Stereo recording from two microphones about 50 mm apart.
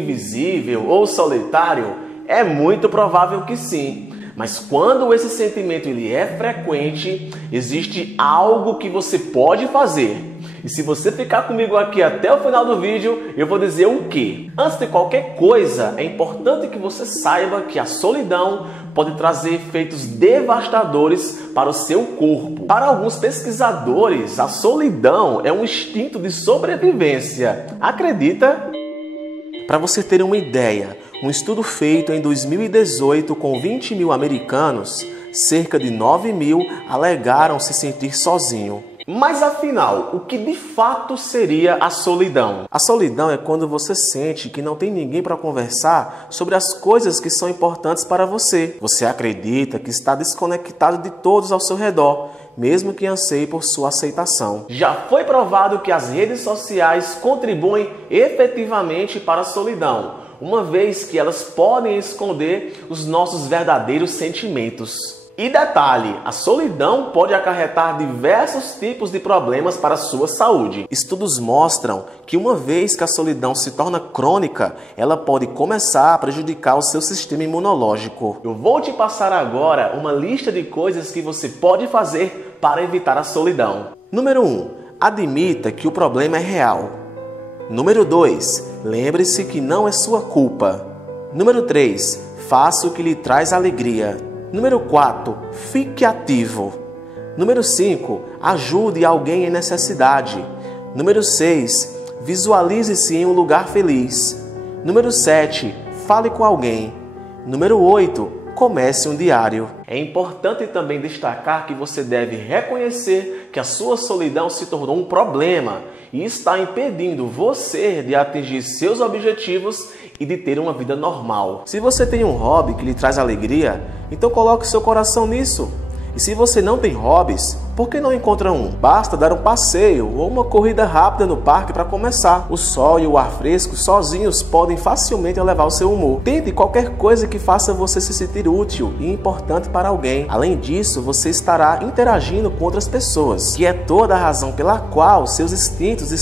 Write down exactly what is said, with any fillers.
invisível ou solitário? É muito provável que sim. Mas quando esse sentimento ele é frequente, existe algo que você pode fazer. E se você ficar comigo aqui até o final do vídeo, eu vou dizer o quê? Antes de qualquer coisa, é importante que você saiba que a solidão pode trazer efeitos devastadores para o seu corpo. Para alguns pesquisadores, a solidão é um instinto de sobrevivência. Acredita? Para você ter uma ideia, um estudo feito em dois mil e dezoito com vinte mil americanos, cerca de nove mil alegaram se sentir sozinho. Mas afinal, o que de fato seria a solidão? A solidão é quando você sente que não tem ninguém para conversar sobre as coisas que são importantes para você. Você acredita que está desconectado de todos ao seu redor, mesmo que anseie por sua aceitação. Já foi provado que as redes sociais contribuem efetivamente para a solidão, uma vez que elas podem esconder os nossos verdadeiros sentimentos. E detalhe, a solidão pode acarretar diversos tipos de problemas para a sua saúde. Estudos mostram que uma vez que a solidão se torna crônica, ela pode começar a prejudicar o seu sistema imunológico. Eu vou te passar agora uma lista de coisas que você pode fazer para evitar a solidão. Número um. Admita que o problema é real. Número dois. Lembre-se que não é sua culpa. Número três. Faça o que lhe traz alegria. Número quatro. Fique ativo. Número cinco. Ajude alguém em necessidade. Número seis. Visualize-se em um lugar feliz. Número sete. Fale com alguém. Número oito. Comece um diário. É importante também destacar que você deve reconhecer que a sua solidão se tornou um problema e está impedindo você de atingir seus objetivos e de ter uma vida normal. Se você tem um hobby que lhe traz alegria, então coloque seu coração nisso. E se você não tem hobbies, por que não encontra um? Basta dar um passeio ou uma corrida rápida no parque para começar. O sol e o ar fresco sozinhos podem facilmente elevar o seu humor. Tente qualquer coisa que faça você se sentir útil e importante para alguém. Além disso, você estará interagindo com outras pessoas, que é toda a razão pela qual seus instintos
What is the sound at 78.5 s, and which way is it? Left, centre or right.
A man's voice, centre.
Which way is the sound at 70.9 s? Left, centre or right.
Centre.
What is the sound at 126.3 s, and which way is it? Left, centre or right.
A woman's voice, centre.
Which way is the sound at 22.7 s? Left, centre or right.
Centre.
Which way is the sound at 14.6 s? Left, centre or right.
Centre.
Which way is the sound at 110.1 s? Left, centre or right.
Centre.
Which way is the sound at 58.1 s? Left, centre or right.
Right.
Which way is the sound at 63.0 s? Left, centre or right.
Centre.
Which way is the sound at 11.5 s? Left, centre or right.
Centre.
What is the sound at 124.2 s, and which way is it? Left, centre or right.
Speech, centre.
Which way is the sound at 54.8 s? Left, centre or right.
Right.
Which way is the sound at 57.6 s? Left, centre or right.
Centre.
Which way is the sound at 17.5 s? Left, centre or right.
Centre.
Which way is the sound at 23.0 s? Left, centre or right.
Right.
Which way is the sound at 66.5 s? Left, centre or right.
Right.